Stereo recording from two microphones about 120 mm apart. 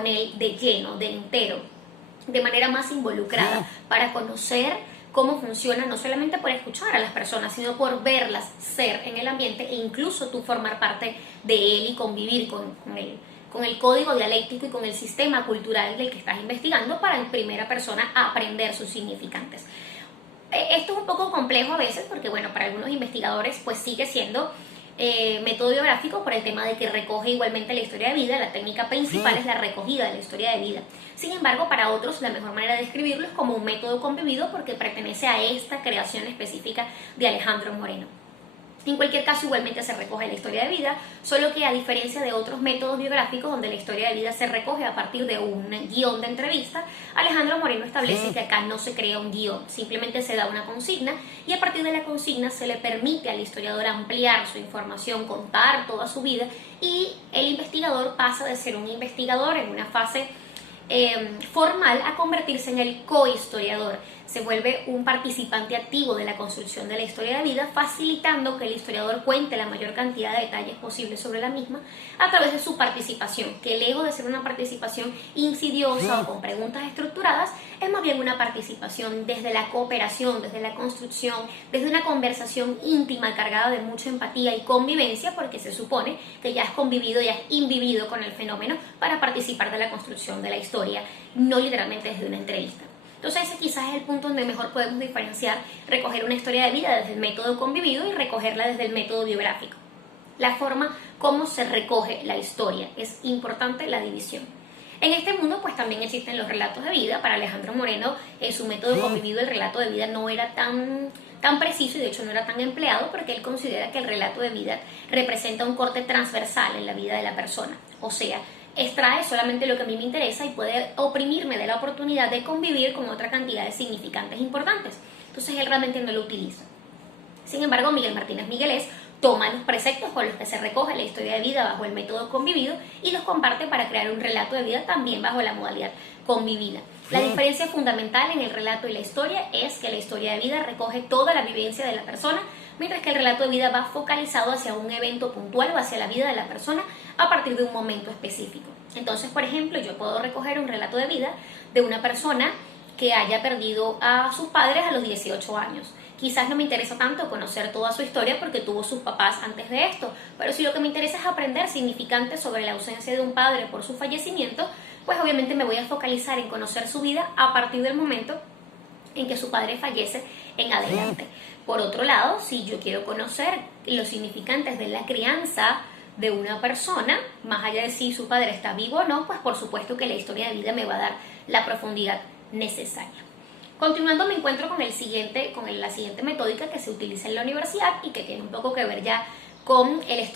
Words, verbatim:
él de lleno, de entero, de manera más involucrada, para conocer cómo funciona, no solamente por escuchar a las personas, sino por verlas ser en el ambiente e incluso tú formar parte de él y convivir con, con él. con el código dialéctico y con el sistema cultural del que estás investigando para en primera persona aprender sus significantes. Esto es un poco complejo a veces porque, bueno, para algunos investigadores pues sigue siendo eh, método biográfico por el tema de que recoge igualmente la historia de vida. La técnica principal es la recogida de la historia de vida. Sin embargo, para otros la mejor manera de describirlo es como un método convivido porque pertenece a esta creación específica de Alejandro Moreno. En cualquier caso, igualmente se recoge la historia de vida, solo que a diferencia de otros métodos biográficos donde la historia de vida se recoge a partir de un guión de entrevista, Alejandro Moreno establece que acá no se crea un guión, simplemente se da una consigna y a partir de la consigna se le permite al historiador ampliar su información, contar toda su vida y el investigador pasa de ser un investigador en una fase eh, formal a convertirse en el cohistoriador. Se vuelve un participante activo de la construcción de la historia de vida, facilitando que el historiador cuente la mayor cantidad de detalles posibles sobre la misma a través de su participación, que lejos de ser una participación insidiosa o con preguntas estructuradas, es más bien una participación desde la cooperación, desde la construcción, desde una conversación íntima cargada de mucha empatía y convivencia, porque se supone que ya has convivido, ya has invivido con el fenómeno para participar de la construcción de la historia, no literalmente desde una entrevista. Entonces ese quizás es el punto donde mejor podemos diferenciar recoger una historia de vida desde el método convivido y recogerla desde el método biográfico. La forma como se recoge la historia, es importante la división. En este mundo pues también existen los relatos de vida. Para Alejandro Moreno, en su método convivido, el relato de vida no era tan, tan preciso y de hecho no era tan empleado porque él considera que el relato de vida representa un corte transversal en la vida de la persona, o sea, extrae solamente lo que a mí me interesa y puede oprimirme de la oportunidad de convivir con otra cantidad de significantes importantes. Entonces él realmente no lo utiliza. Sin embargo, Miguel Martínez Miguelés toma los preceptos con los que se recoge la historia de vida bajo el método convivido y los comparte para crear un relato de vida también bajo la modalidad convivida. La diferencia fundamental en el relato y la historia es que la historia de vida recoge toda la vivencia de la persona, mientras que el relato de vida va focalizado hacia un evento puntual o hacia la vida de la persona a partir de un momento específico. Entonces, por ejemplo, yo puedo recoger un relato de vida de una persona que haya perdido a sus padres a los dieciocho años. Quizás no me interesa tanto conocer toda su historia porque tuvo sus papás antes de esto, pero si lo que me interesa es aprender significantes sobre la ausencia de un padre por su fallecimiento, pues obviamente me voy a focalizar en conocer su vida a partir del momento en que su padre fallece en adelante. Por otro lado, si yo quiero conocer los significantes de la crianza de una persona, más allá de si su padre está vivo o no, pues por supuesto que la historia de vida me va a dar la profundidad necesaria. Continuando, me encuentro con, el siguiente, con la siguiente metódica que se utiliza en la universidad y que tiene un poco que ver ya con el estudio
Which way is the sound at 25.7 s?
20° right (ahead or behind).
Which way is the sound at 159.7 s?
20° right (ahead or behind).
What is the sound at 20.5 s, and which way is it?
A woman's voice, 20° right (ahead or behind).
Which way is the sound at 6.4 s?
15° right (ahead or behind).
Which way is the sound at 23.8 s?
15° right (ahead or behind).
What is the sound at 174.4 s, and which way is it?
A woman's voice, 20° right (ahead or behind).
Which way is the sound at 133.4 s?
20° right (ahead or behind).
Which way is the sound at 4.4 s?
20° right (ahead or behind).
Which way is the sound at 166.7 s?
20° right (ahead or behind).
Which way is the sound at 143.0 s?
20° right (ahead or behind).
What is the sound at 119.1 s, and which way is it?
A woman's voice, 20° right (ahead or behind).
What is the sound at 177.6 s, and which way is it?
A woman's voice, 15° right (ahead or behind).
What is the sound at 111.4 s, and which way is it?
A woman's voice, 20° right (ahead or behind).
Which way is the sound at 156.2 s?
20° right (ahead or behind).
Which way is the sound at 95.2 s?
20° right (ahead or behind).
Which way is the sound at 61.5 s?
15° right (ahead or behind).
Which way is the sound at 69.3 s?
15° right (ahead or behind).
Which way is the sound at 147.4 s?
15° right (ahead or behind).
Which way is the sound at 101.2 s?
20° right (ahead or behind).